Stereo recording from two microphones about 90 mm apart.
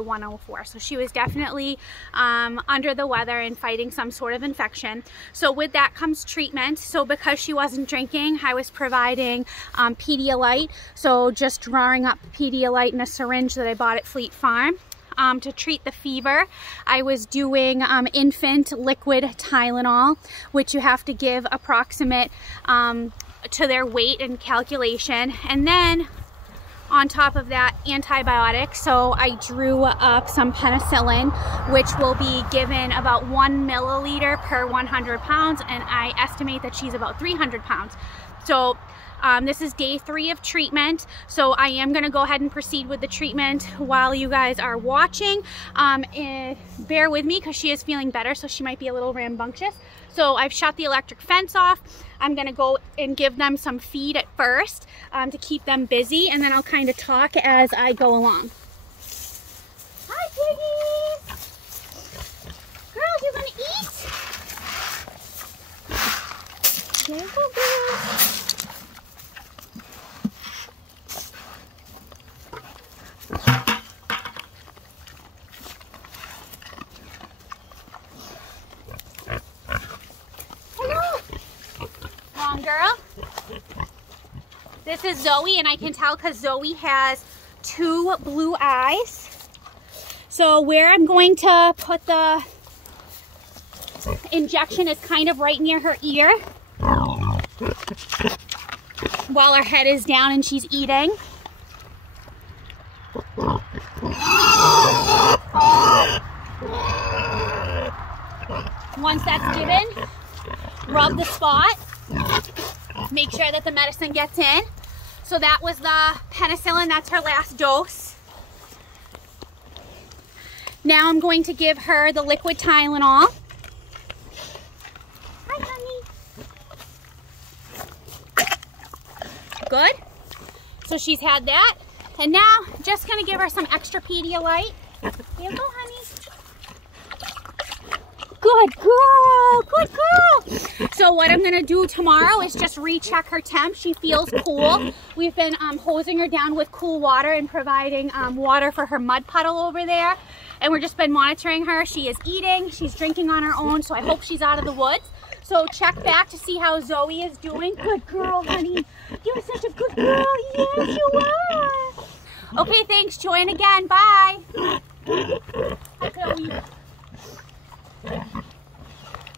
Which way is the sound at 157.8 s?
15° left (ahead or behind).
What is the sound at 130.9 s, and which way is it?
Speech, 90° right.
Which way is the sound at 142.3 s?
45° right (ahead or behind).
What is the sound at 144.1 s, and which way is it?
Speech, 15° left (ahead or behind).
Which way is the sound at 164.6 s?
30° left (ahead or behind).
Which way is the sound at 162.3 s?
40° right (ahead or behind).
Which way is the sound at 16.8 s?
30° right (ahead or behind).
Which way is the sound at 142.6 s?
30° right (ahead or behind).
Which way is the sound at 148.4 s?
15° right (ahead or behind).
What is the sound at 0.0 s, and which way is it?
Speech, 15° right (ahead or behind).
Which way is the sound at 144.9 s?
65° right (ahead or behind).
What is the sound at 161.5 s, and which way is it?
Speech, 25° left (ahead or behind).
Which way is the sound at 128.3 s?
25° right (ahead or behind).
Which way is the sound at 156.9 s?
25° right (ahead or behind).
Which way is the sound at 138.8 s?
40° right (ahead or behind).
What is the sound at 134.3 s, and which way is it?
Speech, 35° right (ahead or behind).